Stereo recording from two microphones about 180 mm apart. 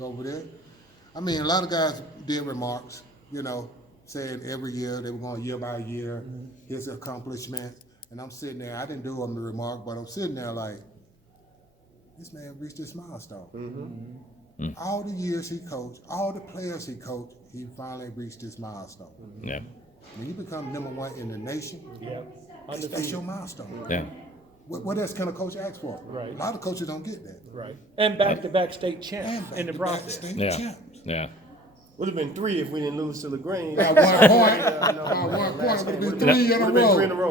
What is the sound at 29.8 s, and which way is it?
Speech, 35° left (ahead or behind).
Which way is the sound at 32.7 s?
20° right (ahead or behind).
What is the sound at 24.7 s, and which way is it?
A man's voice, 15° left (ahead or behind).